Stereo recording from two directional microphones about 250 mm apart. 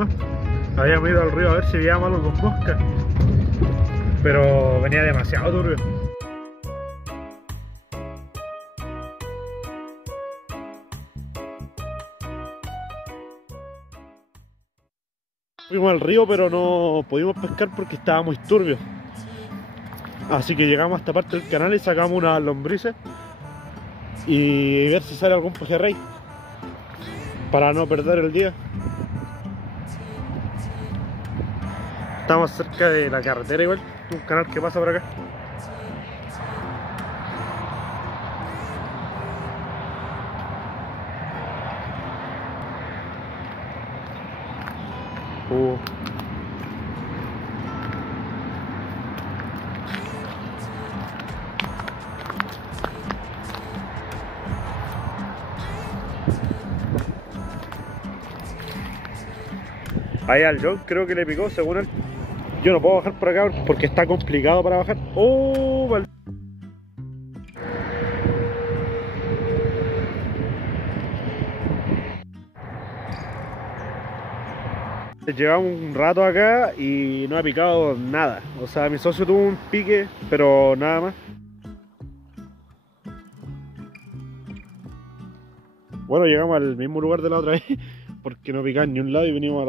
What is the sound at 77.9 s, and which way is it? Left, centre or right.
Speech, centre.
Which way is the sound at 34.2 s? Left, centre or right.
Centre.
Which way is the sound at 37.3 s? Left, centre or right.
Centre.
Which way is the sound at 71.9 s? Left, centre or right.
Left.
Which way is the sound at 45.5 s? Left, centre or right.
Centre.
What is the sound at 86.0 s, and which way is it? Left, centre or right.
Speech, centre.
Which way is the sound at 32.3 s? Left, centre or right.
Centre.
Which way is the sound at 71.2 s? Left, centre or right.
Left.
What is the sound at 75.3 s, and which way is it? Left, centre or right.
Speech, centre.